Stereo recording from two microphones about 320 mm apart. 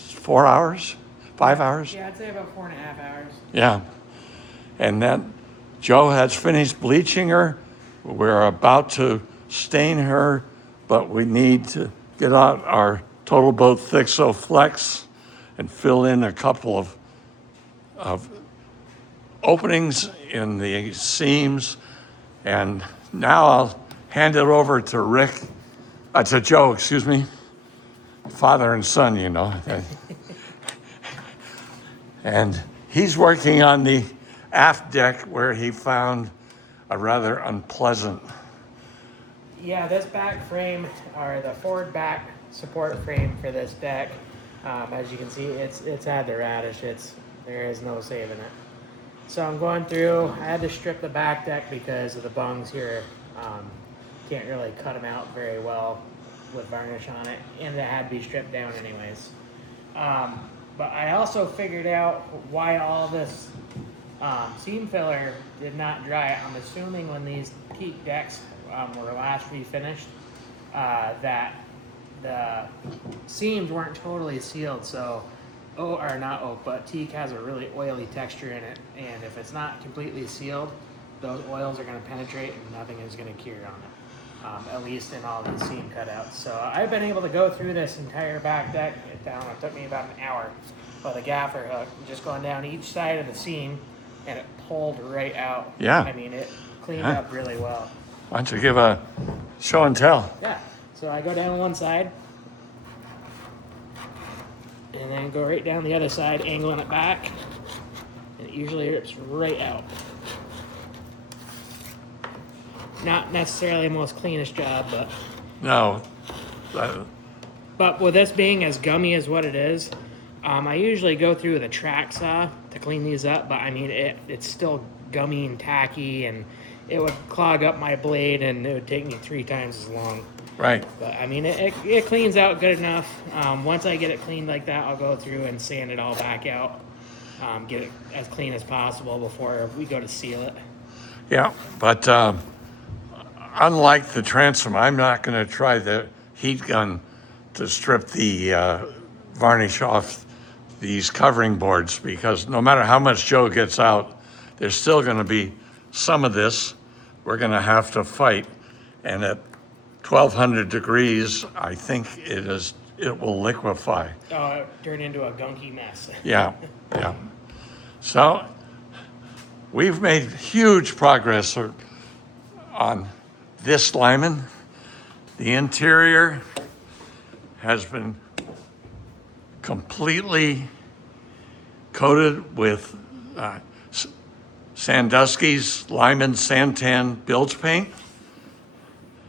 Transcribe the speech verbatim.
four hours, five hours? Yeah, I'd say about four and a half hours. Yeah. And then Joe has finished bleaching her. We're about to stain her, but we need to get out our Total Boat Thixo Flex and fill in a couple of, of openings in the seams. And now I'll hand it over to Rick, uh, to Joe, excuse me. Father and son, you know. And he's working on the aft deck where he found a rather unpleasant. Yeah, this back frame, or the forward back support frame for this deck, um, as you can see, it's it's had the radish. It's there is no saving it. So I'm going through. I had to strip the back deck because of the bungs here. Um, can't really cut them out very well with varnish on it, and it had to be stripped down anyways. Um, but I also figured out why all this um, seam filler did not dry. I'm assuming when these teak decks um, were last refinished, uh, that the seams weren't totally sealed. So, oh, or not oak, but teak has a really oily texture in it, and if it's not completely sealed, those oils are going to penetrate and nothing is going to cure on it. Um, at least in all these seam cutouts. So I've been able to go through this entire back deck down. It took me about an hour with a gaffer hook, just going down each side of the seam, and it pulled right out. Yeah. I mean, it cleaned yeah. up really well. Why don't you give a show and tell? Yeah. So I go down one side, and then go right down the other side, angling it back, and it usually rips right out. Not necessarily the most cleanest job, but no. Uh, but with this being as gummy as what it is, um, I usually go through with a track saw to clean these up. But I mean, it it's still gummy and tacky, and it would clog up my blade, and it would take me three times as long. Right. But I mean, it it, it cleans out good enough. Um, once I get it cleaned like that, I'll go through and sand it all back out, um, get it as clean as possible before we go to seal it. Yeah, but. Um... Unlike the transom, I'm not going to try the heat gun to strip the uh, varnish off these covering boards, because no matter how much Joe gets out, there's still going to be some of this we're going to have to fight. And at twelve hundred degrees, I think it is it will liquefy. Oh, it turn into a gunky mess. yeah, yeah. So we've made huge progress on this lineman. The interior has been completely coated with uh, Sandusky's Lyman Santan bilge paint.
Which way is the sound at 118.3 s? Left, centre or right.
Left.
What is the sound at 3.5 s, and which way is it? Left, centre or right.
A man's voice, centre.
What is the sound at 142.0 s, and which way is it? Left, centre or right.
A man's voice, centre.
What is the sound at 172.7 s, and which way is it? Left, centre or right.
Speech, centre.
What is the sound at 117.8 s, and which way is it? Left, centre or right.
Speech, left.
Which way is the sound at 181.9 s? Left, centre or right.
Centre.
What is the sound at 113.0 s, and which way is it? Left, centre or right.
Speech, left.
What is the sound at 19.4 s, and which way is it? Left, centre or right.
A man's voice, centre.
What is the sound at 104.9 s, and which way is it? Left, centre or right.
Speech, centre.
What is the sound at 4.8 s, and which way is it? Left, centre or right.
A man's voice, centre.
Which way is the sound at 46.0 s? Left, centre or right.
Centre.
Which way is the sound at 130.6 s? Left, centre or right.
Centre.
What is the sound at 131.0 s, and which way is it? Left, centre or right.
Speech, left.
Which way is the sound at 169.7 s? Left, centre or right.
Centre.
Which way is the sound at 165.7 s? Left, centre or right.
Left.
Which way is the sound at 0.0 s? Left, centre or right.
Centre.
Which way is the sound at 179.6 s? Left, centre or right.
Centre.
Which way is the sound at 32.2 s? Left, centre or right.
Centre.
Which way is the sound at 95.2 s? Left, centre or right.
Centre.